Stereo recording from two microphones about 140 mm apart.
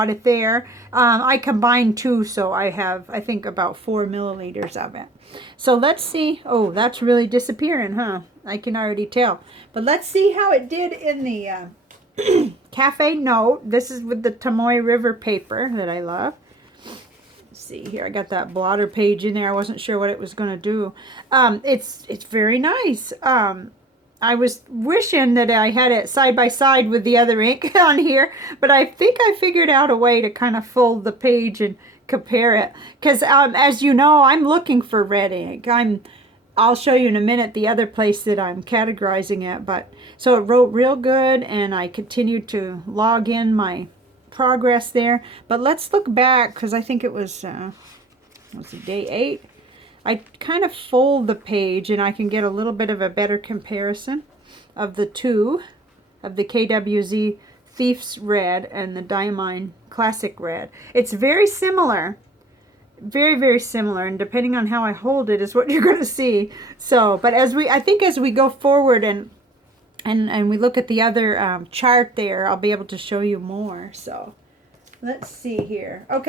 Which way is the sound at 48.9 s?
45° right (ahead or behind).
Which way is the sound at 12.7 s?
30° right (ahead or behind).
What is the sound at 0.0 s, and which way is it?
Speech, 25° right (ahead or behind).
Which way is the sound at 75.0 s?
85° right.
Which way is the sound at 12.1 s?
50° right (ahead or behind).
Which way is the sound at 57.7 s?
30° right (ahead or behind).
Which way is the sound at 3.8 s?
45° right (ahead or behind).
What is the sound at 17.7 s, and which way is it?
A woman's voice, 40° right (ahead or behind).